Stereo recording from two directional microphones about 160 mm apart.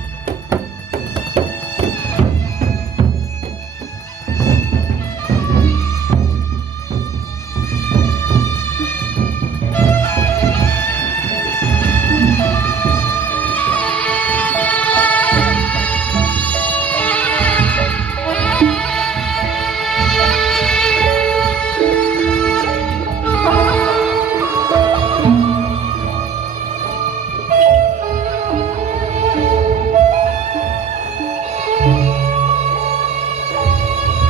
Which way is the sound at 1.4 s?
40° right (ahead or behind).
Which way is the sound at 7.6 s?
15° left (ahead or behind).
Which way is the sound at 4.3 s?
15° left (ahead or behind).